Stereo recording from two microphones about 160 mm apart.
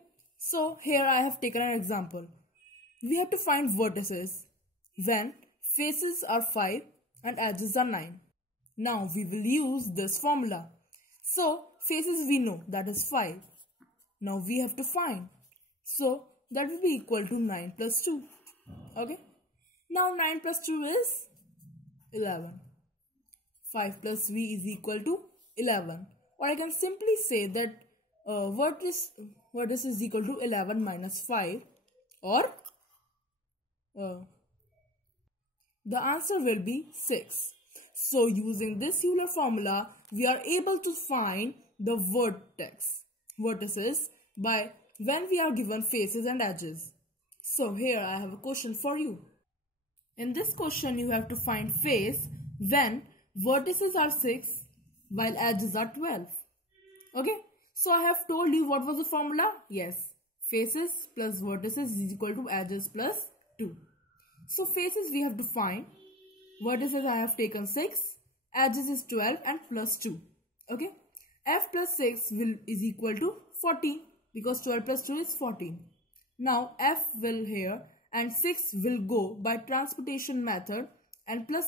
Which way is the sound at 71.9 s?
60° left (ahead or behind).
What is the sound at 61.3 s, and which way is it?
A woman's voice, 60° left (ahead or behind).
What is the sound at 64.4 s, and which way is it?
A woman's voice, 60° left (ahead or behind).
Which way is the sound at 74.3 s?
60° left (ahead or behind).